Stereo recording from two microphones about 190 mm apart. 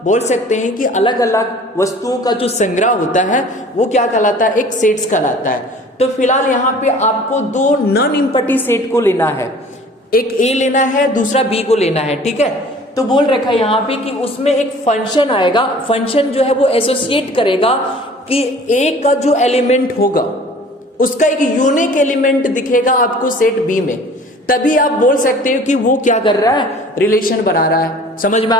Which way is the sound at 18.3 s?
35° left (ahead or behind).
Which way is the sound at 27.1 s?
50° left (ahead or behind).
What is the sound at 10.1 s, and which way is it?
A woman's voice, 50° left (ahead or behind).